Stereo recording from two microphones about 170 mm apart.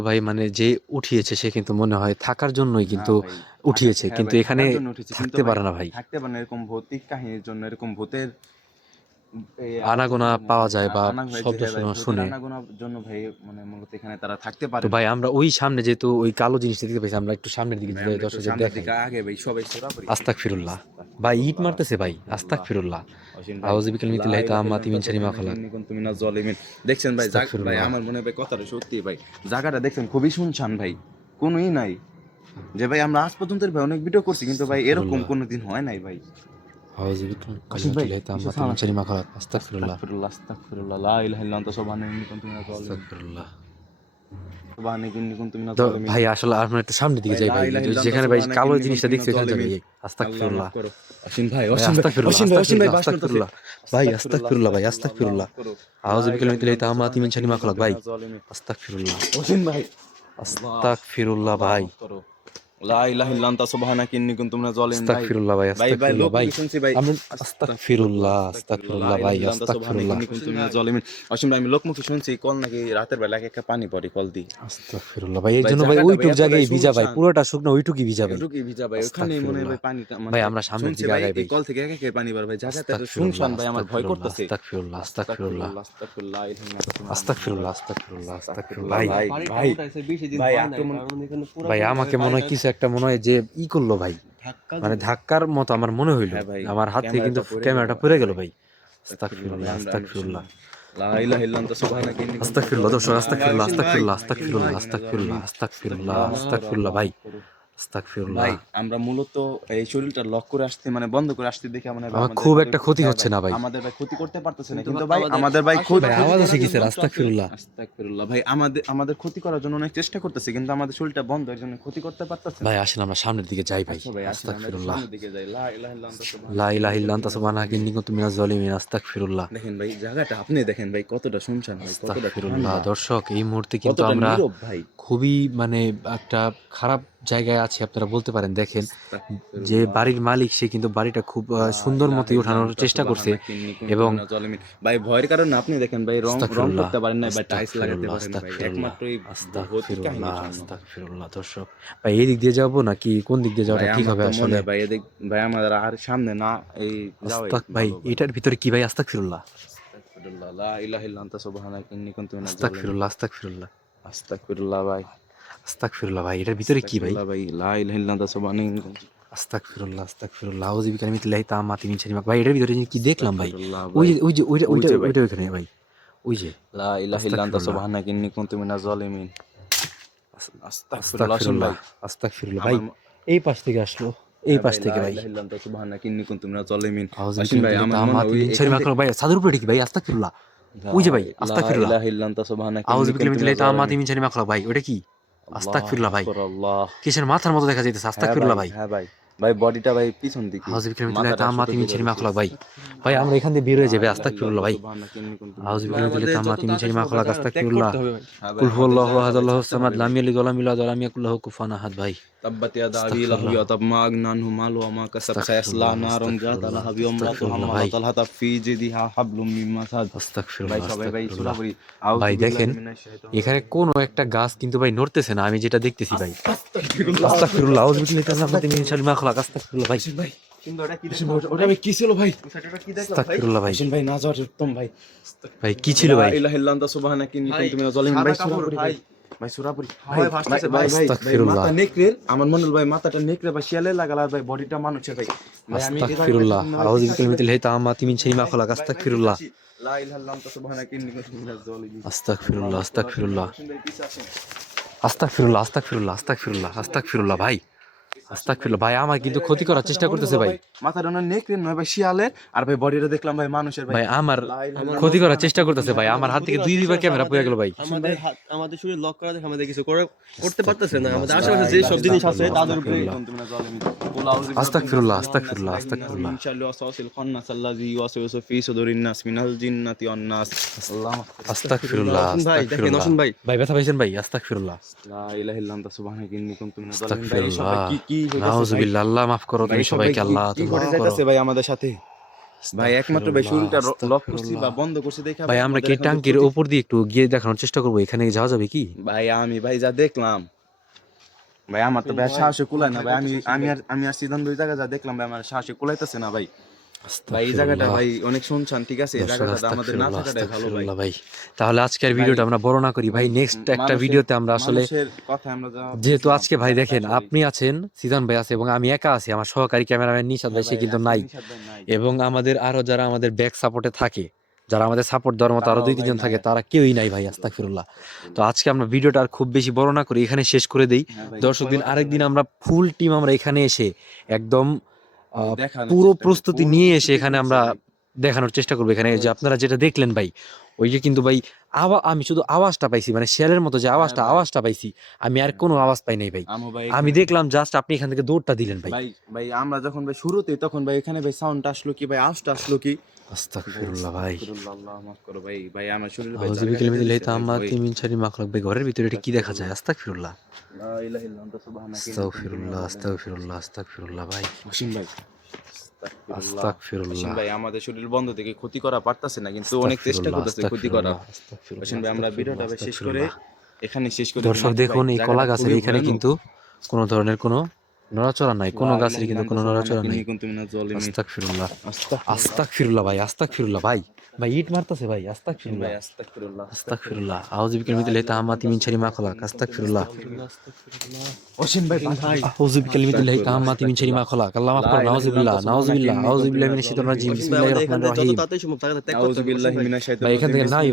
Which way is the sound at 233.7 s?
35° left (ahead or behind).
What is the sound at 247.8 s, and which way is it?
Speech, 25° left (ahead or behind).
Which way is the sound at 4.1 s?
10° right (ahead or behind).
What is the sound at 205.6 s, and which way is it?
Speech, 10° right (ahead or behind).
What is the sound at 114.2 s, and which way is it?
Speech, 25° left (ahead or behind).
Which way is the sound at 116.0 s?
65° right (ahead or behind).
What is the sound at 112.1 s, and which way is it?
Speech, 25° right (ahead or behind).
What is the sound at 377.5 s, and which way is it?
A man's voice, 20° right (ahead or behind).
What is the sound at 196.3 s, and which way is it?
Speech, 45° right (ahead or behind).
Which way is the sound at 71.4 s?
40° left (ahead or behind).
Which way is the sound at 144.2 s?
75° right (ahead or behind).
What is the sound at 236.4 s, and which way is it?
A man's voice, 70° left (ahead or behind).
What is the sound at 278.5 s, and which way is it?
Speech, 90° left.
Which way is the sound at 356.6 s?
25° left (ahead or behind).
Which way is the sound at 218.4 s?
90° left.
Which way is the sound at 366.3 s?
10° right (ahead or behind).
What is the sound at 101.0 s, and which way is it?
Speech, 85° right.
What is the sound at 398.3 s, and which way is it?
Speech, 55° left (ahead or behind).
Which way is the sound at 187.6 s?
90° right.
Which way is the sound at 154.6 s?
60° right (ahead or behind).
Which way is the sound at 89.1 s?
35° right (ahead or behind).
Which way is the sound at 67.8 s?
40° right (ahead or behind).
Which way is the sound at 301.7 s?
10° right (ahead or behind).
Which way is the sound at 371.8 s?
55° left (ahead or behind).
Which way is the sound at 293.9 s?
15° left (ahead or behind).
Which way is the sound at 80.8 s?
90° right.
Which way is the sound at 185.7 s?
80° right.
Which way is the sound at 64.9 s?
5° right (ahead or behind).